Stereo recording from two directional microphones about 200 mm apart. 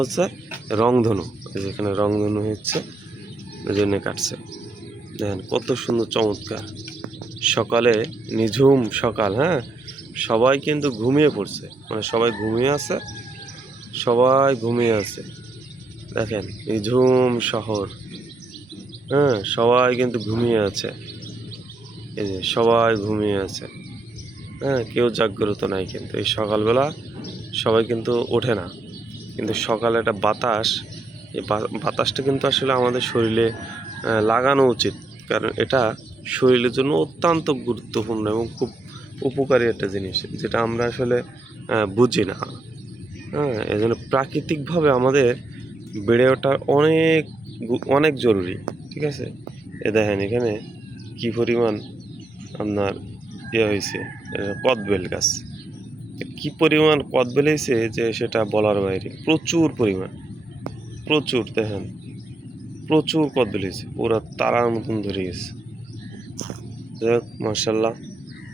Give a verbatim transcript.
হচ্ছে রংধনু, যেখানে রংধনু হচ্ছে ওই জন্য কাটছে। দেখেন কত সুন্দর চমৎকার, সকালে নিঝুম সকাল। হ্যাঁ, সবাই কিন্তু ঘুমিয়ে পড়ছে, মানে সবাই ঘুমিয়ে আছে, সবাই ঘুমিয়ে আছে। দেখেন নিঝুম শহর, হ্যাঁ সবাই কিন্তু ঘুমিয়ে আছে, এই যে সবাই ঘুমিয়ে আছে। হ্যাঁ, কেউ জাগ্রত নাই, কিন্তু এই সকালবেলা সবাই কিন্তু ওঠে না। কিন্তু সকালে একটা বাতাস, এই বাতাসটা কিন্তু আসলে আমাদের শরীরে লাগানো উচিত, কারণ এটা শরীরের জন্য অত্যন্ত গুরুত্বপূর্ণ এবং খুব উপকারী একটা জিনিস, যেটা আমরা আসলে বুঝি না। হ্যাঁ, এই জন্য প্রাকৃতিকভাবে আমাদের বেড়ে ওঠা অনেক অনেক জরুরি। ঠিক আছে, এ দেখেন এখানে কি পরিমাণ আপনার ইয়ে হয়েছে, কদবেল গাছ, কি পরিমাণ কদবেল হয়েছে যে সেটা বলার বাইরে। প্রচুর পরিমাণ, প্রচুর, দেখেন প্রচুর কদবেল হয়েছে, পুরো তারার মতন ধরে গেছে। যাই হোক, মাশাআল্লাহ।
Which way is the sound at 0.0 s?
Centre (ahead or behind).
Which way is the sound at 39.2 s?
5° right (ahead or behind).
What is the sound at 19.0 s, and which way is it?
Speech, 20° right (ahead or behind).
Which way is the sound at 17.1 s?
20° right (ahead or behind).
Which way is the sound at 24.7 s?
5° right (ahead or behind).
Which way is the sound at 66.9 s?
5° right (ahead or behind).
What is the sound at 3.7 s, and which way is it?
Speech, 5° right (ahead or behind).